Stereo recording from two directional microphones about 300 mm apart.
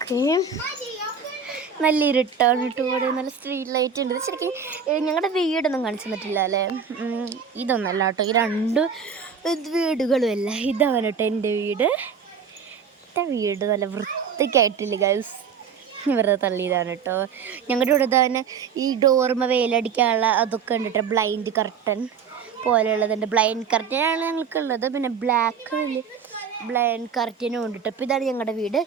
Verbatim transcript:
നല്ല ഇരുട്ടാണ് കേട്ടോ. ഇവിടെ നല്ല സ്ട്രീറ്റ് ലൈറ്റ് ഉണ്ട്. ശരിക്കും ഞങ്ങളുടെ വീടൊന്നും കാണിച്ചു തന്നിട്ടില്ല അല്ലേ. ഇതൊന്നല്ല കേട്ടോ, ഈ രണ്ട് വീടുകളും അല്ല. ഇതാണ് കേട്ടോ എൻ്റെ വീട്. എൻ്റെ വീട് നല്ല വൃത്തിക്കായിട്ടില്ല ഗൈസ്. വെറുതെ തള്ളിയതാണ് കേട്ടോ. ഞങ്ങളുടെ ഇവിടെ തന്നെ ഈ ഡോർമ വെയിലടിക്കാനുള്ള അതൊക്കെ ഉണ്ട് കേട്ടോ. Blind curtain പോലെയുള്ളതുണ്ട്. ബ്ലൈൻഡ് കർട്ടനാണ് ഞങ്ങൾക്കുള്ളത്. പിന്നെ ബ്ലാക്ക് ബ്ലൈൻഡ് കർട്ടനും ഉണ്ട് കേട്ടോ. അപ്പോൾ ഇതാണ് ഞങ്ങളുടെ വീട്.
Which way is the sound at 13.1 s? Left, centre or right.
Centre.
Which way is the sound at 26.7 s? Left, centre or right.
Centre.